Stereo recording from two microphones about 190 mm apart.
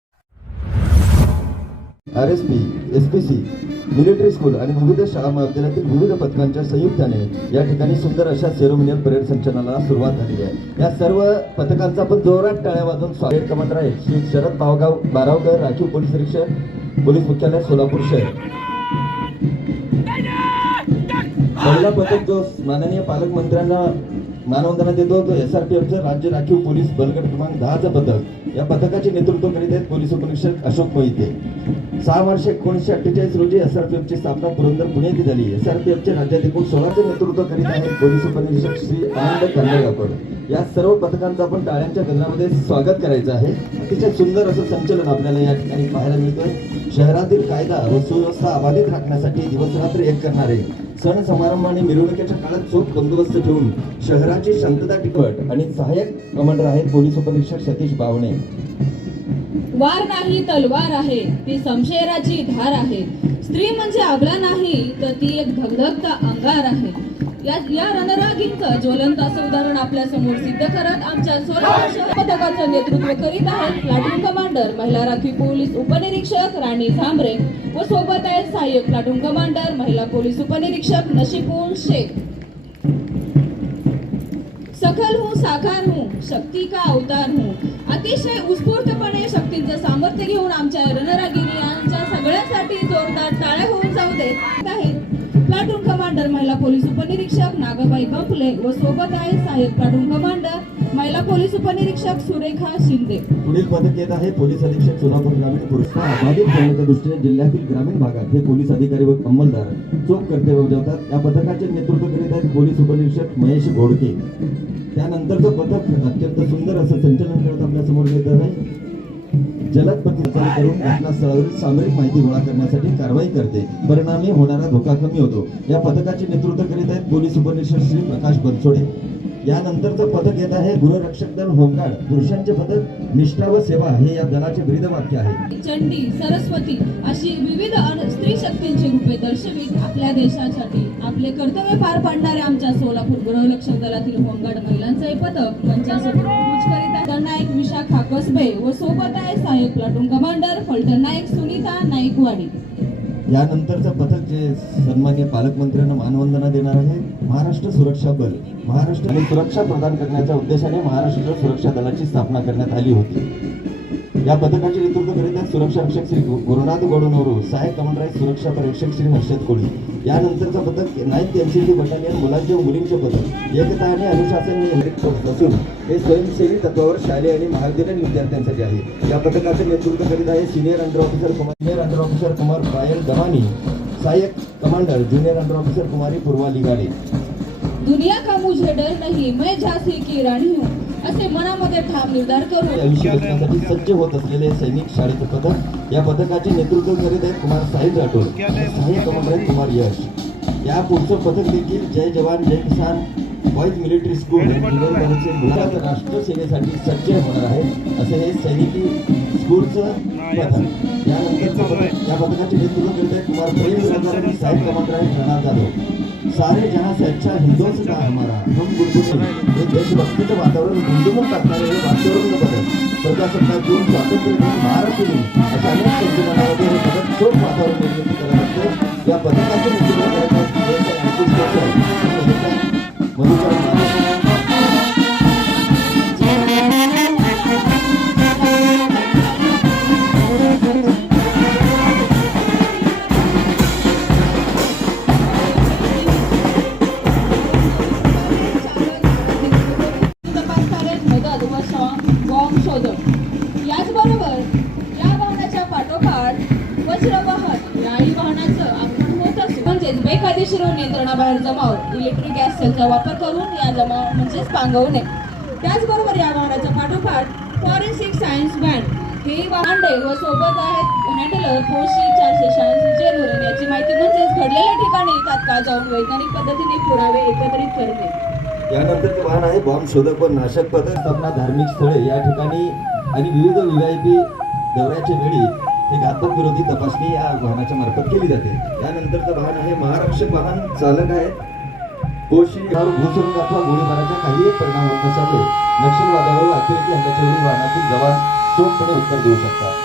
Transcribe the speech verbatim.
R S P, S P C, military school आणि विविध शाळा महाविद्यालयातील विविध पथकांच्या संयुक्ताने या ठिकाणी सुंदर अशा सेरोमोनियल परेड संचलनाला सुरुवात झाली आहे। या सर्व पथकांचा आपण जोरात टाळ्या वाजवून स्वागत कमांडर आहे श्री शरद भावगाव बारावकर, राखीव पोलीस निरीक्षक, पोलीस मुख्यालय सोलापूर शहर। पहिला पथक जो माननीय पालकमंत्र्यांना मानवंदना देतो तो एस आर पी एफचं राज्य राखीव पोलीस बलगट क्रमांक दहाचं पथक। या पथकाचे नेतृत्व करीत आहेत पोलीस उपनिरीक्षक अशोक मोहिते। सहा मार्च एकोणीसशे अठ्ठेचाळीस रोजी एस आर पी एफची स्थापना पुरंदर पुणे येथे झाली। एस आर पी एफचे राज्यात एकूण सोळाचे नेतृत्व करीत आहेत पोलीस उपनिरीक्षक श्री आनंद कांदळगावकर। या सर्व पथकांचं आपण टाळ्यांच्या गजरामध्ये स्वागत करायचं आहे। अतिशय सुंदर असं संचलन आपल्याला या ठिकाणी पाहायला मिळतंय। शहरातील कायदा व सुव्यवस्था अबाधित राखण्यासाठी दिवसरात्र एक करणारे, सण समारंभ आणि मिरवणुकीच्या काळात चोख बंदोबस्त ठेवून शहराची शांतता टिकवत आणि सहाय्यक कमांडर आहेत पोलीस उपनिरीक्षक सतीश बावणे। वार नाही तलवार आहे, ती शमशेराची धार आहे। स्त्री म्हणजे आबला नाही तर ती एक धगधगता अंगार आहे। या या रणरागींचं ज्वलंत असं उदाहरण आपल्या समोर सिद्ध करत आमच्या सोलापूर शहर पथकाचं नेतृत्व करीत आहेत प्लाटून कमांडर महिला राखीव पोलीस उपनिरीक्षक राणी झांबरे व सोबत आहेत सहाय्यक प्लाटून कमांडर महिला पोलीस उपनिरीक्षक नशीबून शेख। सकल हूँ साकार हूँ, शक्ती का अवतार हूँ। अतिशय उत्स्फूर्तपणे शक्तीचं सामर्थ्य घेऊन आमच्या रणरागिरी यांच्या सगळ्यांसाठी जोरदार टाळ्या होऊन जाऊ देत आहेत प्लाटून कमांडर महिला पोलीस उपनिरीक्षक नागाबाई कंपले व सोबत आहे सहाय्यक प्लाटून कमांडर महिला पोलीस उपनिरीक्षक सुरेखा शिंदे। पुढील पथक येत आहे पोलीस अधीक्षक सोलापूर ग्रामीण पुरस्कार। अबाधित करण्याच्या दृष्टीने जिल्ह्यातील ग्रामीण भागात हे पोलीस अधिकारी व अंमलदार चोख कर्तव्य बजावतात। या पथकाचे नेतृत्व करीत आहेत पोलीस उपनिरीक्षक महेश घोडके। त्यानंतरचं पथक अत्यंत सुंदर असं संचलन करत आपल्या समोर येत आहे। जलद प्रतिसाद करून घटनास्थळावरील सामरिक माहिती गोळा करण्यासाठी कारवाई करते, परिणामी होणारा धोका कमी होतो। या पथकाचे नेतृत्व करीत आहेत पोलीस उपनिरीक्षक श्री प्रकाश बनसोडे। यानंतरचं पथक येत आहे गृहरक्षक दल होमगार्ड। पुरुषांचे पथक निष्ठा व सेवा हे या दलाचे ब्रीदवाक्य आहे। चंडी, सरस्वती अशी विविध स्त्री शक्तींची रूपे दर्शवित आपल्या देशासाठी आपले कर्तव्य पार पाडणाऱ्या आमच्या सोलापूर गृहरक्षक दलातील होमगार्ड महिलांचे हे पथक पंचासोबत कूच करीत आहे। नायक विशाखा कसबे व सोबत आहे सहाय्यक प्लाटून कमांडर फलटण नायक सुनीता नाईकवाडी। यानंतरचं पथक जे सन्माननीय पालकमंत्र्यांना मानवंदना देणार आहे महाराष्ट्र सुरक्षा बल। महाराष्ट्र सुरक्षा प्रदान करण्याच्या उद्देशाने महाराष्ट्र सुरक्षा दलाची स्थापना करण्यात आली होती। या पथकाचे नेतृत्व करीत आहेत सुरक्षा रक्षक श्री गुरुनाथ गोडनोरू, सहाय्यक कमांडर आहेत सुरक्षा परीक्षक श्री हर्षद कोळी। यानंतरचं पथक नाईन्थ एनसीसी बटालियन मुलांचे व मुलींचे पथक एकता आणि अनुशासन असून हे स्वयंसेवी तत्वावर शालेय आणि महाविद्यालयीन विद्यार्थ्यांसाठी आहे। या पथकाचे नेतृत्व करीत आहे senior under officer Kumar senior under officer Kumar Brian Damani, सहाय्यक कमांडर ज्युनियर अंडर ऑफिसर कुमारी पूर्वा लिगाडे। दुनिया का मुझे डर नहीं, मैं झांसी की राणी हूँ असे मनामध्ये ठाम निर्धार करून आयुष्य जगण्यासाठी सज्ज होत असलेले सैनिक शाळेचे पथक। या पथकाचे नेतृत्व करीत आहेत कुमार साहिल राठोड, सहाय्यक कमांडर आहेत कुमार यश। या पुढचं पथक देखील जय जवान जय किसान बॉईज मिलिटरी स्कूल मुलांच्या राष्ट्र सेवेसाठी सज्ज होणार आहे असे हे सैनिकी स्कूलचं पथक। यानंतरचं पथक या पथकाचे नेतृत्व करीत आहेत कुमार प्रेम सरदार, सहाय्यक कमांडर आहेत प्रणव जाधव। सारे जहां से अच्छा हिंदुस्तान का हमारा हम गुरगुरु हे देशभक्तीचं वातावरण गुंतवून टाकणारे हे वातावरण बदल प्रजासत्ताक दिन, स्वातंत्र्य दिन, महाराष्ट्र दिन अशा अनेक संचलनामध्ये हे पथक चोख वातावरण निर्मित करत असते। या पथकाचे नेतृत्व करत याचबरोबर या वाहनाच्या पाठोपाठ वज्रवाहन याही वाहनाचं आपण होत असतो म्हणजेच बेकायदेशीर नियंत्रणाबाहेर जमाव इलेक्ट्रिक गॅस सेलचा वापर करून या जमाव म्हणजेच पांगवणे। त्याचबरोबर या वाहनाच्या पाठोपाठ फॉरेन्सिक सायन्स व्हॅन हे वाहने व सोबत आहेत हँडलर पोशी चारशे शहाऐंशी जेनुरन याची माहिती म्हणजेच घडलेल्या ठिकाणी तात्काळ जाऊन वैज्ञानिक पद्धतीने पुरावे एकत्रित करणे। यानंतरचे वाहन आहे बॉम्ब शोधक व नाशक पथक। स्थापना धार्मिक स्थळे या ठिकाणी आणि विविध व्हीआयपी दौऱ्याच्या वेळी हे घातक विरोधी तपासणी या वाहनाच्या मार्फत केली जाते। यानंतरचं वाहन आहे महारक्षक वाहन। चालक आहेत पोशी घुसरून अथवा गोळीबाराचा काही परिणाम होत नसल्यामुळे नक्षलवादावर अतिरेकी हल्ल्याच्या वेळी वाहनातील जवान चोखपणे उत्तर देऊ शकतात।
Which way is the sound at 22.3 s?
30° left (ahead or behind).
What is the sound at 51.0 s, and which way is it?
Speech, 55° left (ahead or behind).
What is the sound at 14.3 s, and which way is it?
Speech, 20° left (ahead or behind).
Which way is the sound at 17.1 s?
25° left (ahead or behind).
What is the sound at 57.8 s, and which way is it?
A man's voice, 30° left (ahead or behind).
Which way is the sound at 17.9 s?
5° left (ahead or behind).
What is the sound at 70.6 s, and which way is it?
Speech, 65° left (ahead or behind).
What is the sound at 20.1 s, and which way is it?
Music, 5° left (ahead or behind).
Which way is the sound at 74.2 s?
25° left (ahead or behind).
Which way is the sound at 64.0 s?
40° left (ahead or behind).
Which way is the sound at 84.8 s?
40° left (ahead or behind).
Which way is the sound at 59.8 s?
35° left (ahead or behind).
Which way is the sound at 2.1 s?
20° left (ahead or behind).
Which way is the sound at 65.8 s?
45° left (ahead or behind).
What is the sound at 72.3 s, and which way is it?
Speech, 25° left (ahead or behind).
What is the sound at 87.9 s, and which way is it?
Speech, 45° left (ahead or behind).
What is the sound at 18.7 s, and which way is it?
Music, centre (ahead or behind).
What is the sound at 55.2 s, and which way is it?
A man's voice, 30° left (ahead or behind).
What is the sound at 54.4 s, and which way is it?
Speech, 75° left (ahead or behind).